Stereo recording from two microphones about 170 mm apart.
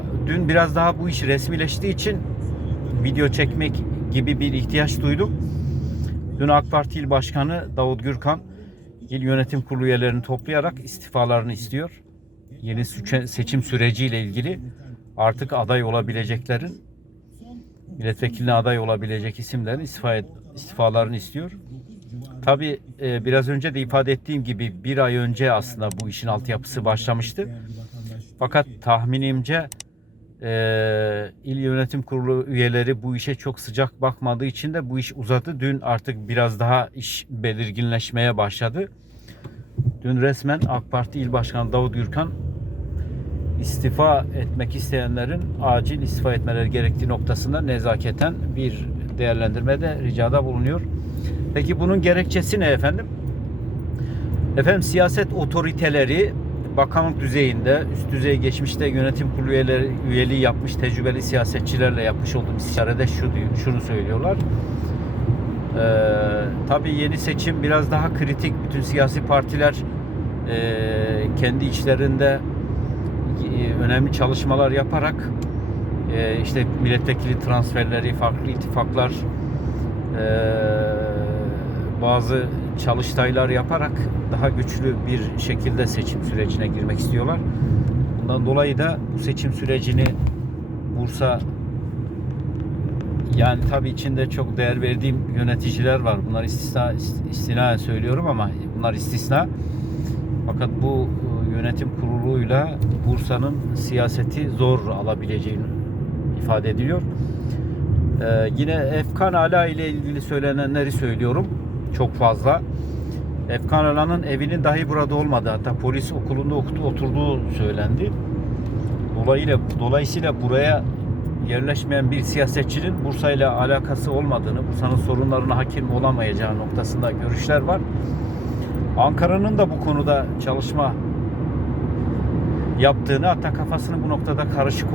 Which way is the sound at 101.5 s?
10° right (ahead or behind).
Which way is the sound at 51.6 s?
10° right (ahead or behind).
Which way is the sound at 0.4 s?
10° right (ahead or behind).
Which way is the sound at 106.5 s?
10° right (ahead or behind).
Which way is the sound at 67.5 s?
10° right (ahead or behind).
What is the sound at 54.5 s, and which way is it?
Speech, 10° right (ahead or behind).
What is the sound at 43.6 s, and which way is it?
Speech, 15° right (ahead or behind).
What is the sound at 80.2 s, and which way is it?
Speech, 10° right (ahead or behind).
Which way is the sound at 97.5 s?
10° right (ahead or behind).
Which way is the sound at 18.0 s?
10° right (ahead or behind).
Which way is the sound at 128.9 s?
10° right (ahead or behind).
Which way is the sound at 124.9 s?
15° right (ahead or behind).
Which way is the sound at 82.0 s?
10° right (ahead or behind).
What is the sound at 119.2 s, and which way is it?
Speech, 10° right (ahead or behind).